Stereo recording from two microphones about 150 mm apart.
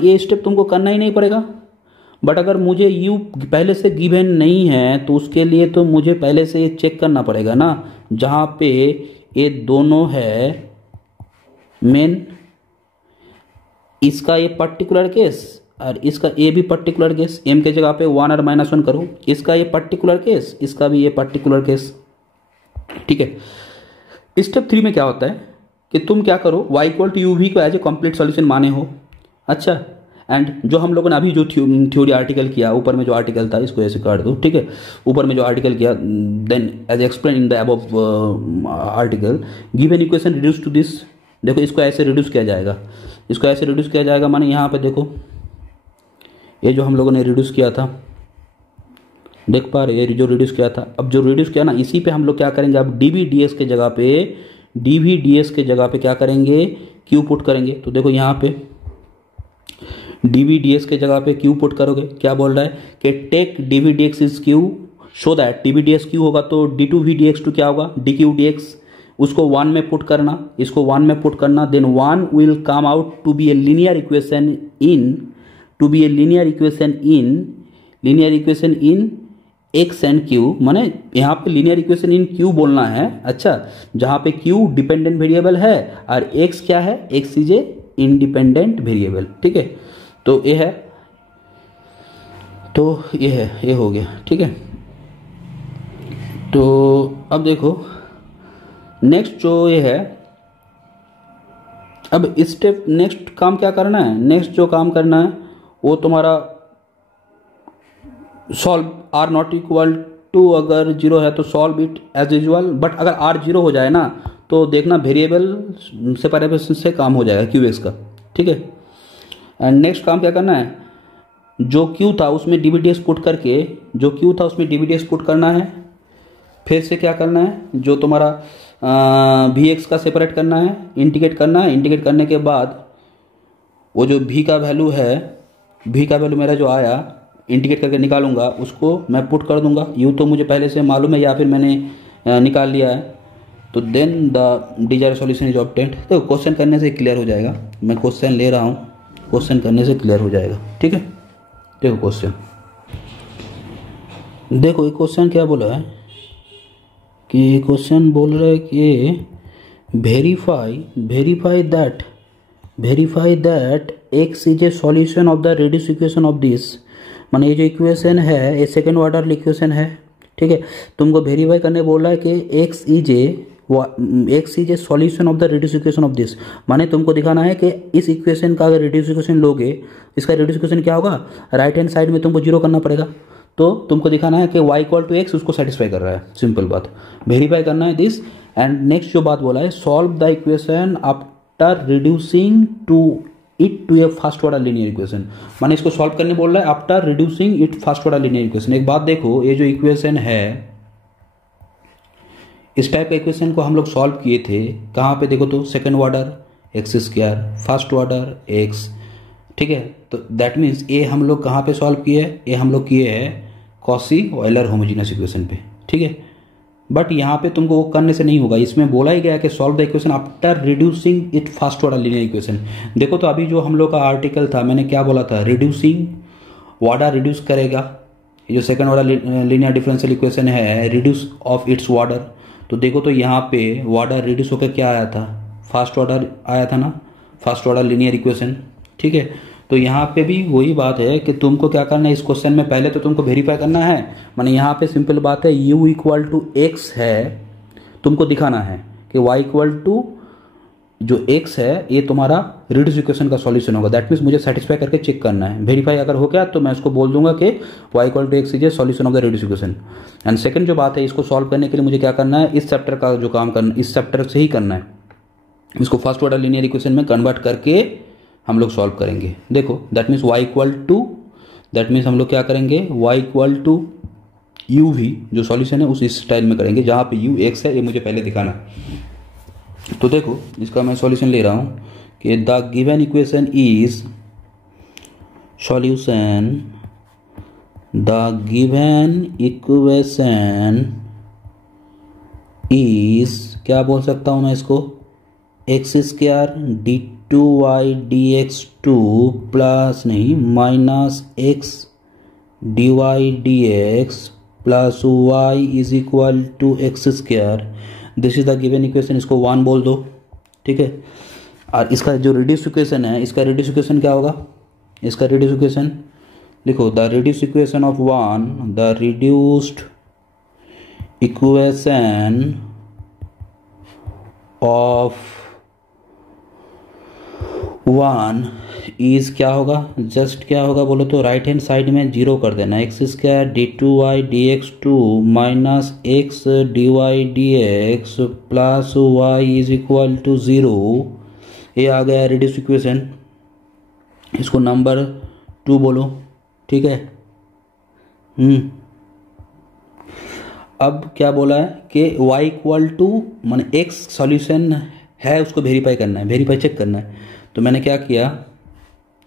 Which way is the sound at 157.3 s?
40° left (ahead or behind).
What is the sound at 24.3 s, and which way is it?
A man's voice, 30° left (ahead or behind).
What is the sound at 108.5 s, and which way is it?
A man's voice, 30° left (ahead or behind).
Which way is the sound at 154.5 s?
45° left (ahead or behind).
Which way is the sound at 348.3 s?
45° left (ahead or behind).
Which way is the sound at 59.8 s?
40° left (ahead or behind).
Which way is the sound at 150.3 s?
10° left (ahead or behind).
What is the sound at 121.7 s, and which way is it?
Speech, 35° left (ahead or behind).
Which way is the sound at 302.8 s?
40° left (ahead or behind).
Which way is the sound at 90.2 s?
40° left (ahead or behind).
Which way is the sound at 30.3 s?
35° left (ahead or behind).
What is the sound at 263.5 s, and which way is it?
Speech, 30° left (ahead or behind).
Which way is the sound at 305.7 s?
45° left (ahead or behind).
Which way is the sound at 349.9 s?
50° left (ahead or behind).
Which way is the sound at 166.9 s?
30° left (ahead or behind).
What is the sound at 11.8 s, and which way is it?
Speech, 40° left (ahead or behind).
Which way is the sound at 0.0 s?
40° left (ahead or behind).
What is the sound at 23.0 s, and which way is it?
A man's voice, 45° left (ahead or behind).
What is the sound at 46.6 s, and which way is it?
A man's voice, 35° left (ahead or behind).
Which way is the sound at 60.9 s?
40° left (ahead or behind).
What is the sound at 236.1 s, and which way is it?
Speech, 50° left (ahead or behind).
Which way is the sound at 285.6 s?
45° left (ahead or behind).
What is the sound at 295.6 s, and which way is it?
Speech, 45° left (ahead or behind).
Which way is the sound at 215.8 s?
40° left (ahead or behind).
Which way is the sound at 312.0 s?
25° left (ahead or behind).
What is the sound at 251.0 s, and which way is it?
Speech, 35° left (ahead or behind).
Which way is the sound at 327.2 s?
35° left (ahead or behind).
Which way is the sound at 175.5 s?
30° left (ahead or behind).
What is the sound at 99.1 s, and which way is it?
Speech, 40° left (ahead or behind).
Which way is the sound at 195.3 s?
40° left (ahead or behind).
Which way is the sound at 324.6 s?
45° left (ahead or behind).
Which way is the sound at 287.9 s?
45° left (ahead or behind).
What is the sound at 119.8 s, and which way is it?
A man's voice, 45° left (ahead or behind).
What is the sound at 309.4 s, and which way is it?
Speech, 45° left (ahead or behind).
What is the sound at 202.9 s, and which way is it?
Speech, 45° left (ahead or behind).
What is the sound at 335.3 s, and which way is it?
Speech, 45° left (ahead or behind).